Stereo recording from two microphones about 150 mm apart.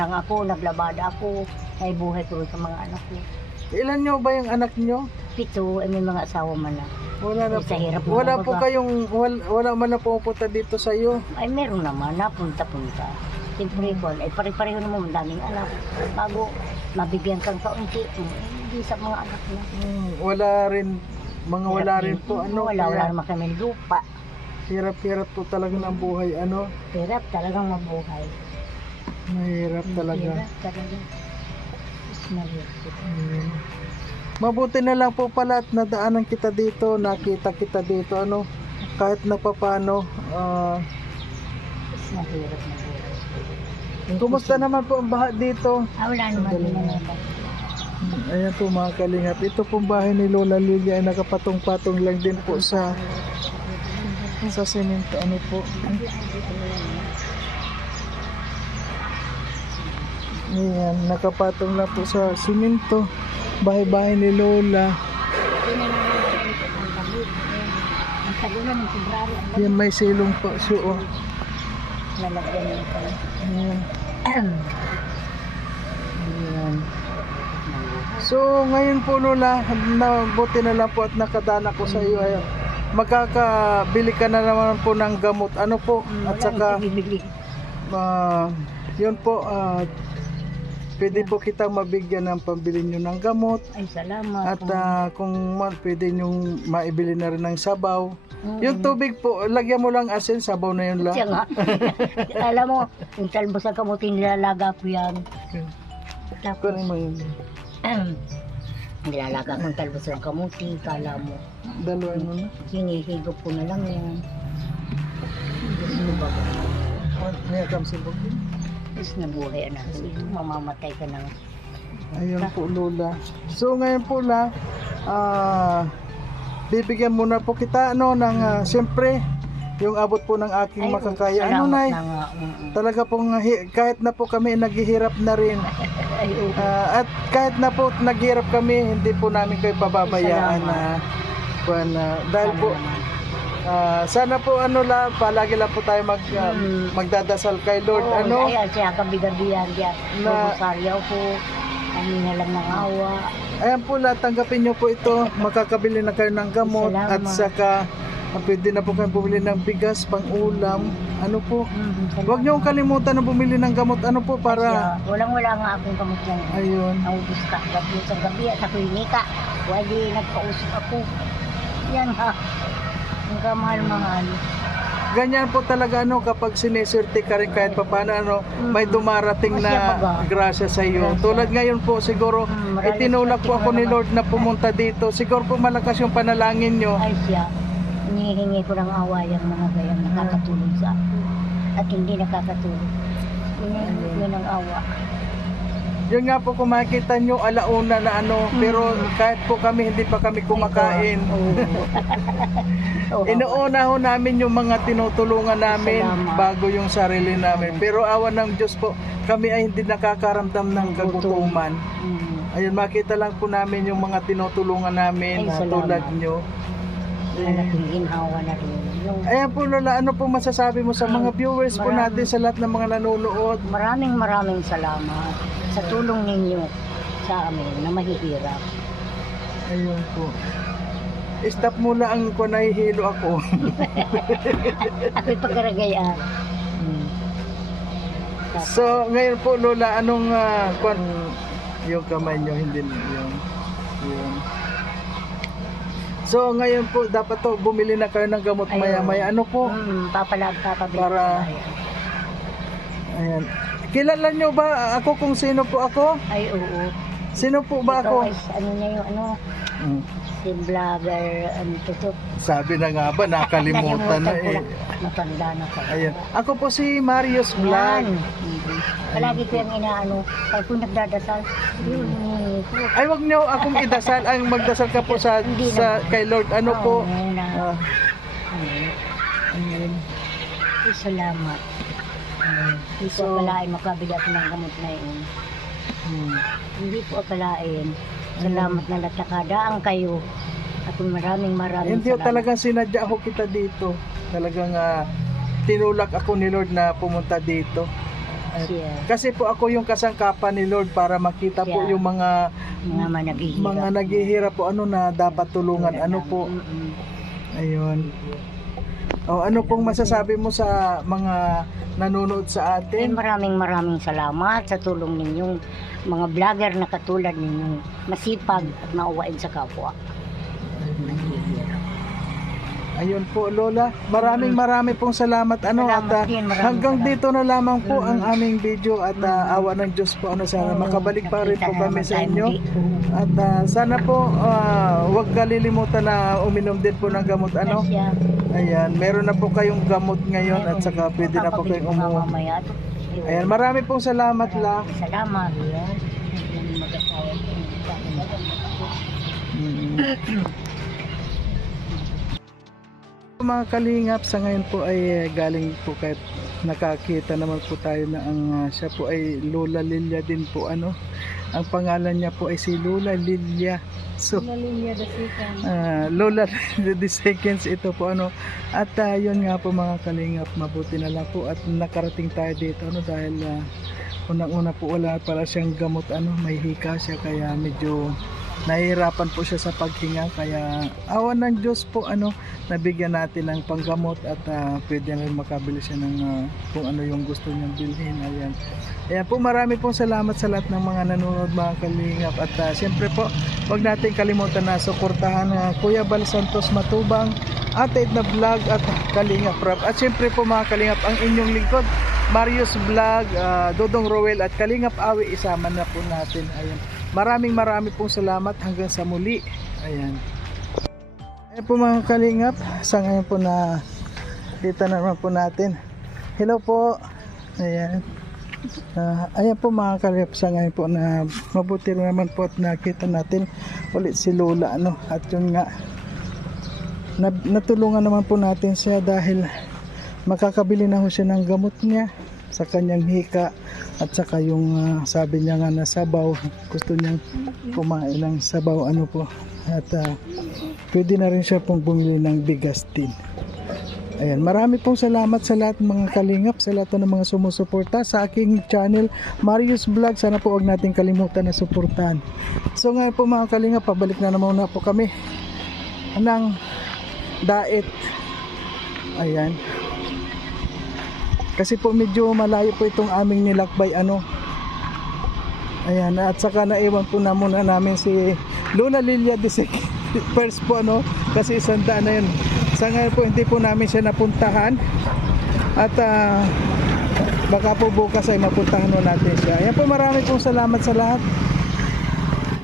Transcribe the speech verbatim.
Ang ako, naglabada ako, may buhay ko sa mga anak ko. Ilan nyo ba yung anak nyo? Pito, ay may mga asawa man na. Wala na po, wala po kayong, wala, wala man na pumunta dito sa iyo? Ay meron naman, napunta-punta. Siyempre po, ay pare-pareho naman daming anak. Bago mabigyan kang kaunti, hindi sa mga anak na. Hmm, wala rin, mga hirap wala rin po, ano? Wala, wala naman kami lupa. Hirap-hirap po talaga ng buhay, ano? Hirap talagang mabuhay. Mahirap talaga. Mahirap talaga. Hmm. Mabuti na lang po pala at nadaanan kita dito, nakita kita dito, ano, kahit na papano. Uh, mahirap na po. Kumusta naman po ang baha dito? Ah, wala naman din naman. Ayan po mga kalingap. Ito pong bahay ni Lola Lilia ay nakapatong-patong lang din po sa sa semento. Ano po? Ayan, nakapatong lang po sa semento. Bahay-bahay ni Lola. Yan, may silong po. So, lalagyan nito. Ayan. Ayan. So, ngayon po Lola, nabuti na lang po at nakadana ko sa iyo. Ayan. Magkakabili ka na naman po ng gamot. Ano po? At saka, uh, yun po, uh, pwede po kitang mabigyan ng pambili nyo ng gamot. Ay, salamat. At uh, kung man, pwede nyo maibili na rin ng sabaw. Mm-hmm. Yung tubig po, lagyan mo lang asin, sabaw na yun lang. Siya nga. Alam mo, yung talbos ng kamuting nilalaga ko yan. Tapos, nilalaga kong talbos ng kamuting, kala mo. Dalawa mo na? Hinihigop ko na lang yan. Gusto ba ba? May akam sibog din. Is nabuhay na ito, mamamatay ka na. Ayun po Lola. So ngayon po la, uh, bibigyan muna po kita ano ng uh, siyempre yung abot po ng aking ay, makakaya. Ano nay? Na, uh, uh, talaga pong kahit na po kami naghihirap na rin. Ay, okay. uh, at kahit na po naghihirap kami, hindi po namin kayo pababayaan na uh, uh, dahil po Uh, sana po ano la, palagi lang po tayo mag, uh, hmm. magdadasal kay Lord. Oo, ano? Ay, siya kabigabihan diyan. Na saryaw po, kami na lang ng awa. Ayan po la, tanggapin nyo po ito. Makakabili na kayo ng gamot. Salamat. At saka uh, pwede na po kayo bumili ng bigas, pang ulam. Ano po? Hmm, huwag nyo kalimutan na bumili ng gamot. Ano po para walang wala nga akong gamot yan. Ayun. Naubos ka. Gabi sa gabi at ako hinika. Wali nagpausok ako. Yan ha. Ang kamahal-mahal. Ganyan po talaga ano kapag siniswerte ka rin kahit pa paano ano, mm-hmm. may dumarating na grasya sa iyo. Grasya. Tulad ngayon po siguro mm, itinulak po ako ni Lord na pumunta dito. Siguro po malakas yung panalangin nyo. Ay siya, hinihingi ko ng awa yung mga gayang nakakatulong sa akin. At hindi nakakatulong. Hinihingi ko ng awa. Yun nga po kung makikita nyo alauna na ano, mm. pero kahit po kami hindi pa kami kumakain. Oh. Inuuna ho namin yung mga tinutulungan namin salamat. Bago yung sarili namin. Pero awa ng Diyos po, kami ay hindi nakakaramdam ng kagutuman. Mm. Ayun, makita lang po namin yung mga tinutulungan namin ay, tulad nyo. Ginhawa na rin. Ayan po Lola, ano po masasabi mo sa mga viewers maraming, po natin sa lahat ng mga nanonood? Maraming maraming salamat sa tulong ninyo sa amin na mahihirap. Ayun po. Stop muna ang kung nahihilo ako. Ako'y pagkaragayaan. Hmm. So ngayon po Lola, anong uh, kung yung kamay nyo, hindi yung yung so ngayon po dapat to bumili na kayo ng gamot maya-maya. Ano po? Hmm, papalag papabili para Ayan. Kilala nyo ba ako kung sino po ako? Ay, oo. Sino po ba ito ako? Ay, ano niya yung ano? Hmm. Si vlogger, ano to? Sabi na nga ba, nakalimutan na eh. Matanda na ka. Ayan. Ako po si Marius Vlog. Mm-hmm. Palagi ko yung inaano, pag kung nagdadasal, mm-hmm. Ay, wag niyo akong idasal. Ang magdasal ka po sa, sa kay Lord. Ano oh, po? Na, uh, Ayan. Salamat. Hindi so, po akalain makabigyan ko ng gamot na yun. Hmm. Hindi po akalain. Salamat na natakadaan kayo. At maraming maraming hindi salamat. Hindi talagang sinadya ako kita dito. Talagang uh, tinulak ako ni Lord na pumunta dito. Yeah. Kasi po ako yung kasangkapan ni Lord para makita yeah. po yung mga mga naghihirap, mga naghihirap po ano na dapat tulungan. Yeah. Ano po? Mm-hmm. Ayun. O, ano pong masasabi mo sa mga nanonood sa atin? Eh, maraming maraming salamat sa tulong ninyong mga vlogger na katulad ninyo. Masipag at mauwain sa kapwa. Ayun po, Lola. Maraming maraming pong salamat. Ano, salamat at, din, hanggang salamat. Dito na lamang po mm-hmm. ang aming video at uh, awa ng Diyos po. Ano, sana mm-hmm. makabalik pa rin po kami sa inyo. At uh, sana po uh, huwag kalilimutan na uminom din po ng gamot. Ano? Ayan, meron na po kayong gamot ngayon at saka pwede na po kayong umuwi. Ayan, marami pong salamat la. Salamat. Mga kalingap, sa ngayon po ay galing po kahit nakakita naman po tayo na ang uh, siya po ay Lola Lilia din po. Ano, ang pangalan niya po ay si Lola Lilia. So, Lola Lilia the second. Uh, Lola the seconds ito po ano. At uh, yun nga po mga kalingap, mabuti na lang po at nakarating tayo dito ano dahil uh, unang-una po wala pala siyang gamot ano, may hika siya kaya medyo nahihirapan po siya sa paghinga kaya awan ng Diyos po ano nabigyan natin ng panggamot at uh, pwede na makabili siya ng uh, kung ano yung gusto niyang bilhin. Ayan. Ayan po, marami pong salamat sa lahat ng mga nanonood mga kalingap at uh, siyempre po wag natin kalimutan na suportahan uh, Kuya Bal Santos Matubang, Ate Edna Vlog at Kalingap Rob at siyempre po mga kalingap ang inyong lingkod Marius Vlog, uh, Dodong Roel at Kalingap Awi isama na po natin. Ayan. Maraming maraming pong salamat hanggang sa muli. Ayan. Ayan po mga kalingap, sa ngayon po na dito naman po natin. Hello po. Ayan. Uh, ayan po mga kalingap, sa ngayon po na mabuti naman po at nakita natin ulit si Lola ano. At yun nga na, natulungan naman po natin siya dahil makakabili na ho siya ng gamot niya sa kanyang hika at saka yung uh, sabi niya nga na sabaw, gusto niyang kumain ng sabaw ano po at uh, pwede na rin siya pong bumili ng bigas din. Ayan, marami pong salamat sa lahat mga kalingap, sa lahat ng mga sumusuporta sa aking channel Marius Vlog. Sana po huwag natin kalimutan na suportahan. So ngayon po mga kalingap, pabalik na naman na po kami ng Daet. Ayan. Kasi po medyo malayo po itong aming nilakbay ano. Ayan, at saka naiwan po na muna namin si Lola Lilia Disek first po ano, kasi isang daan na yun. Sa ngayon po hindi po namin siya napuntahan. At uh, baka po bukas ay mapuntahan natin siya. Ayan po, marami pong salamat sa lahat.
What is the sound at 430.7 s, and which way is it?
Speech, 25° left (ahead or behind).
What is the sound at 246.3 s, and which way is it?
Speech, 15° left (ahead or behind).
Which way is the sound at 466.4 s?
40° left (ahead or behind).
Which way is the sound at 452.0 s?
35° left (ahead or behind).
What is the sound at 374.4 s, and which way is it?
A man's voice, 5° right (ahead or behind).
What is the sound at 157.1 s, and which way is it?
Speech, 20° left (ahead or behind).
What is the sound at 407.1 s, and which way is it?
Speech, 10° left (ahead or behind).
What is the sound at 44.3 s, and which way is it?
Speech, 30° left (ahead or behind).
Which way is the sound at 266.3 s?
10° right (ahead or behind).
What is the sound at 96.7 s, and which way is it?
Speech, 15° left (ahead or behind).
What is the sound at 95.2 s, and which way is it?
Speech, centre (ahead or behind).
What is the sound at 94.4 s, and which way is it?
Speech, 15° left (ahead or behind).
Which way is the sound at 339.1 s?
Centre (ahead or behind).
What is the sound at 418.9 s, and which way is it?
Speech, 30° left (ahead or behind).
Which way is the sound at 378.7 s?
15° left (ahead or behind).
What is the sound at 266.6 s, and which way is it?
A man's voice, 10° left (ahead or behind).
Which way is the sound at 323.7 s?
25° left (ahead or behind).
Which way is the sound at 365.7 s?
5° left (ahead or behind).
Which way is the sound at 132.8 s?
15° left (ahead or behind).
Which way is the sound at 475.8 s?
65° left (ahead or behind).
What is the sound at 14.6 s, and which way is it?
A man's voice, 15° left (ahead or behind).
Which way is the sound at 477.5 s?
50° left (ahead or behind).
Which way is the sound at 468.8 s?
35° left (ahead or behind).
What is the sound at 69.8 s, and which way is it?
Speech, 35° left (ahead or behind).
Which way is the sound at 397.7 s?
20° left (ahead or behind).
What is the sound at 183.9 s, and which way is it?
A man's voice, 5° left (ahead or behind).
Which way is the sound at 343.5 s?
15° left (ahead or behind).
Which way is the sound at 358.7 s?
10° left (ahead or behind).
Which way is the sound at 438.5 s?
20° left (ahead or behind).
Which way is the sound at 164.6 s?
20° left (ahead or behind).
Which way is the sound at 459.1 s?
25° left (ahead or behind).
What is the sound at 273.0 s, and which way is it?
A man's voice, 10° left (ahead or behind).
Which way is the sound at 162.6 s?
20° left (ahead or behind).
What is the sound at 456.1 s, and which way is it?
A man's voice, 25° left (ahead or behind).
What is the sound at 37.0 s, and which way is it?
Speech, 20° left (ahead or behind).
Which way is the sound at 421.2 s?
5° left (ahead or behind).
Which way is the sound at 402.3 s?
10° left (ahead or behind).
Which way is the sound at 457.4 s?
35° left (ahead or behind).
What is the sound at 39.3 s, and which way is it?
Speech, centre (ahead or behind).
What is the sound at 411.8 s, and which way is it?
Speech, 30° left (ahead or behind).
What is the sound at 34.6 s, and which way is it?
Speech, 20° left (ahead or behind).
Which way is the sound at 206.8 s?
15° left (ahead or behind).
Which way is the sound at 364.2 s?
15° left (ahead or behind).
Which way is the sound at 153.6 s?
15° left (ahead or behind).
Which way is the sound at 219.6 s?
5° right (ahead or behind).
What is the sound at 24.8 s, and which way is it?
Speech, 10° left (ahead or behind).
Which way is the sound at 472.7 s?
55° left (ahead or behind).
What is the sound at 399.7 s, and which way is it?
Speech, 10° left (ahead or behind).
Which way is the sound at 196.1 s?
10° left (ahead or behind).